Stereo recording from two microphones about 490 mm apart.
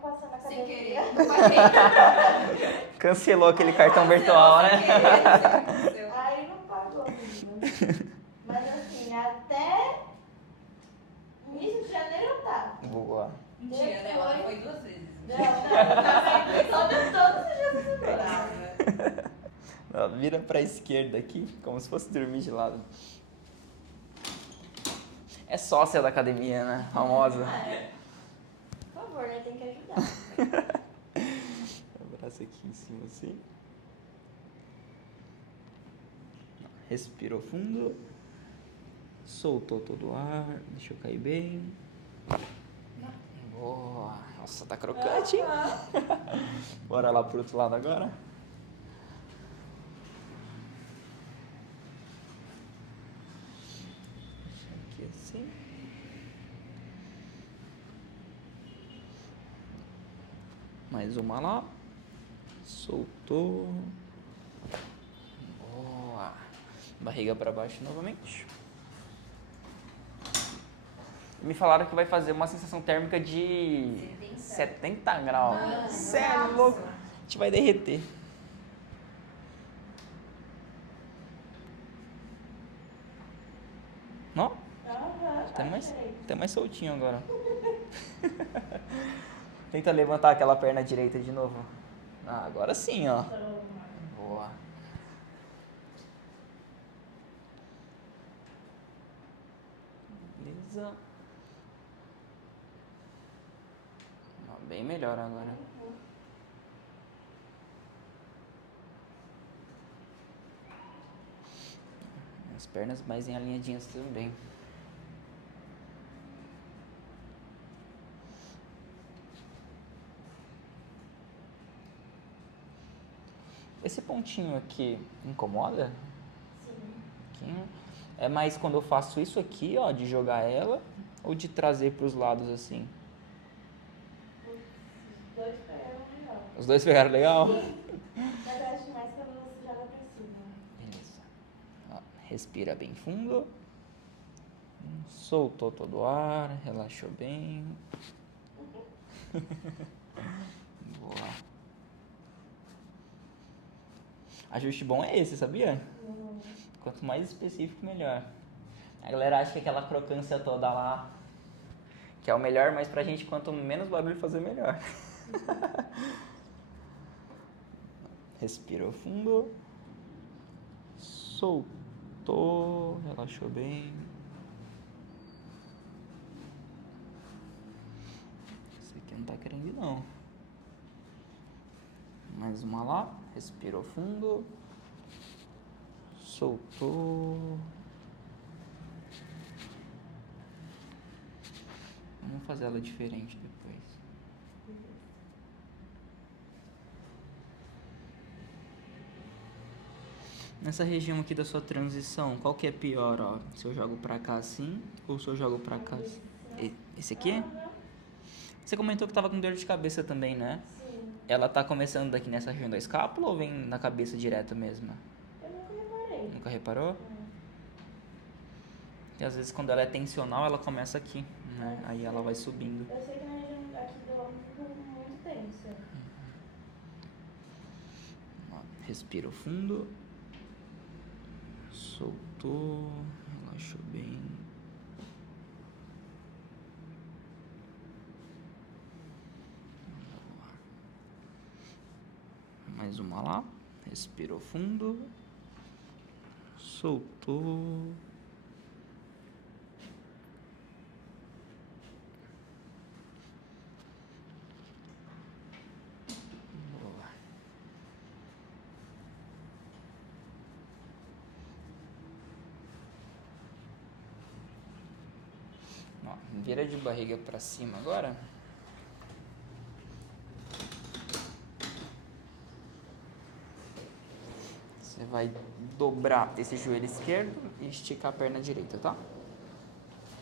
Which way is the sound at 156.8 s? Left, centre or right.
Right.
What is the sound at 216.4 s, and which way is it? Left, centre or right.
Speech, right.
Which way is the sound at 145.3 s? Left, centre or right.
Right.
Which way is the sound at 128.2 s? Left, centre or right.
Right.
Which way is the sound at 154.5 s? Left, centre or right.
Right.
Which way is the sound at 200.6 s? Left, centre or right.
Right.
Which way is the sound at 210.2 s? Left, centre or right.
Right.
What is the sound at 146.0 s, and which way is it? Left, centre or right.
Speech, right.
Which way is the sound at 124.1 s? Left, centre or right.
Right.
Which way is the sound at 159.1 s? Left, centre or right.
Right.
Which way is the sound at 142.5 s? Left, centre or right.
Right.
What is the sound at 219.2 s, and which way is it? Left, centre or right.
Speech, right.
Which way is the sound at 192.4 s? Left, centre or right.
Right.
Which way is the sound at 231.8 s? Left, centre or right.
Right.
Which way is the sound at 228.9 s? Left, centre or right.
Right.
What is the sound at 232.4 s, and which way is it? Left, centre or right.
Mantra, right.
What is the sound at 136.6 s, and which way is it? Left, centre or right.
Speech, right.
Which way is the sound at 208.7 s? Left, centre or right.
Right.